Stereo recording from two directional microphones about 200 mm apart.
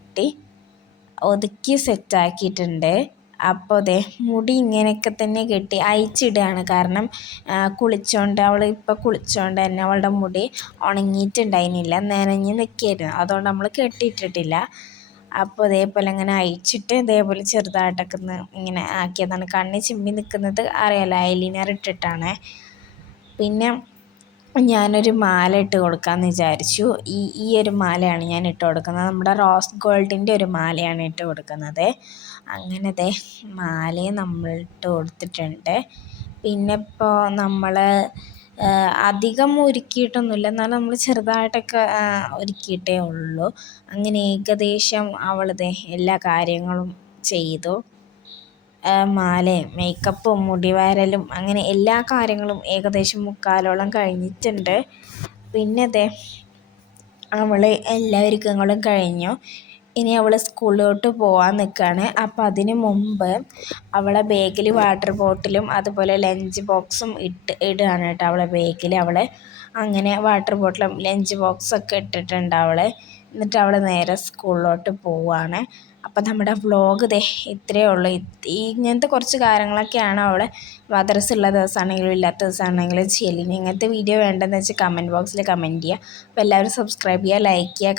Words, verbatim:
വെട്ടി ഒതുക്കി സെറ്റാക്കിയിട്ടുണ്ട്. അപ്പോൾ അതെ മുടി ഇങ്ങനെയൊക്കെ തന്നെ കെട്ടി അയച്ചിടുകയാണ്. കാരണം കുളിച്ചോണ്ട് അവൾ ഇപ്പോൾ കുളിച്ചോണ്ട് തന്നെ അവളുടെ മുടി ഉണങ്ങിയിട്ടുണ്ടായിരുന്നില്ല, നനഞ്ഞ് നിൽക്കുകയായിരുന്നു. അതുകൊണ്ട് നമ്മൾ കെട്ടിയിട്ടിട്ടില്ല. അപ്പോൾ ഇതേപോലെ ഇങ്ങനെ അയച്ചിട്ട് ഇതേപോലെ ചെറുതായിട്ടൊക്കെ ഒന്ന് ഇങ്ങനെ ആക്കിയതാണ്. കണ്ണ് ചിമ്മി നിൽക്കുന്നത് അറിയാലോ, ഐലൈനർ ഇട്ടിട്ടാണ്. പിന്നെ ഞാനൊരു മാല ഇട്ട് കൊടുക്കാമെന്ന് വിചാരിച്ചു. ഈ ഈ ഒരു മാലയാണ് ഞാൻ ഇട്ട് കൊടുക്കുന്നത്. നമ്മുടെ റോസ് ഗോൾഡിൻ്റെ ഒരു മാലയാണ് ഇട്ട് കൊടുക്കുന്നത്. അങ്ങനത്തെ മാലയും നമ്മൾ ഇട്ട് കൊടുത്തിട്ടുണ്ട്. പിന്നെ ഇപ്പോൾ നമ്മൾ അധികം ഒരുക്കിയിട്ടൊന്നുമില്ല, എന്നാലും നമ്മൾ ചെറുതായിട്ടൊക്കെ ഒരുക്കിയിട്ടേ ഉള്ളൂ. അങ്ങനെ ഏകദേശം അവളത് എല്ലാ കാര്യങ്ങളും ചെയ്തു. മാലയും മേക്കപ്പും മുടിവാരലും അങ്ങനെ എല്ലാ കാര്യങ്ങളും ഏകദേശം മുക്കാലോളം കഴിഞ്ഞിട്ടുണ്ട്. പിന്നെ അതെ അവൾ എല്ലാ ഒരുക്കങ്ങളും കഴിഞ്ഞു. ഇനി അവൾ സ്കൂളിലോട്ട് പോകാൻ നിൽക്കുകയാണ്. അപ്പോൾ അതിന് മുമ്പ് അവളെ ബാഗിൽ വാട്ടർ ബോട്ടിലും അതുപോലെ ലഞ്ച് ബോക്സും ഇട്ട് ഇടുകയാണ് കേട്ടോ. അവളെ ബാഗിൽ അവൾ അങ്ങനെ വാട്ടർ ബോട്ടിലും ലഞ്ച് ബോക്സൊക്കെ ഇട്ടിട്ടുണ്ട് അവൾ. എന്നിട്ട് അവൾ നേരെ സ്കൂളിലോട്ട് പോവുകയാണ്. അപ്പം നമ്മുടെ വ്ളോഗ് ദേ ഇത്രയേ ഉള്ളൂ. ഇങ്ങനത്തെ കുറച്ച് കാര്യങ്ങളൊക്കെയാണ് അവളെ മദ്രസ ഉള്ള ദിവസമാണെങ്കിലും ഇല്ലാത്ത ദിവസമാണെങ്കിലും ചെയ്യലിന്. ഇങ്ങനത്തെ വീഡിയോ വേണ്ടതെന്ന് വെച്ചാൽ കമൻറ്റ് ബോക്സിൽ കമൻറ്റ് ചെയ്യുക. അപ്പോൾ എല്ലാവരും സബ്സ്ക്രൈബ് ചെയ്യുക, ലൈക്ക് ചെയ്യുക,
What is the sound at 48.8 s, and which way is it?
A woman's voice, 25° left (ahead or behind).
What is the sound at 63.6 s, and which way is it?
A woman's voice, 25° left (ahead or behind).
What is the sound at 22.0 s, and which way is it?
A woman's voice, 20° left (ahead or behind).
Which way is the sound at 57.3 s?
30° left (ahead or behind).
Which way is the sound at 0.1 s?
25° left (ahead or behind).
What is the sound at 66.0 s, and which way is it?
A woman's voice, 20° left (ahead or behind).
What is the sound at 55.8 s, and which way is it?
Speech, 40° left (ahead or behind).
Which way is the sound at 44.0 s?
30° left (ahead or behind).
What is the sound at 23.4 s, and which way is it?
A woman's voice, 25° left (ahead or behind).